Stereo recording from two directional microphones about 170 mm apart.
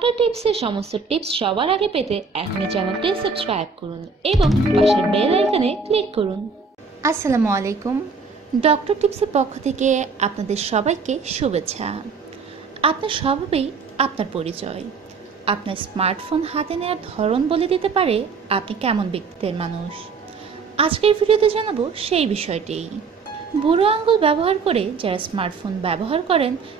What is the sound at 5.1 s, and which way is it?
A woman's voice, 35° right (ahead or behind).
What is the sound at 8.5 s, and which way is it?
A woman's voice, 35° right (ahead or behind).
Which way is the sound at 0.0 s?
35° right (ahead or behind).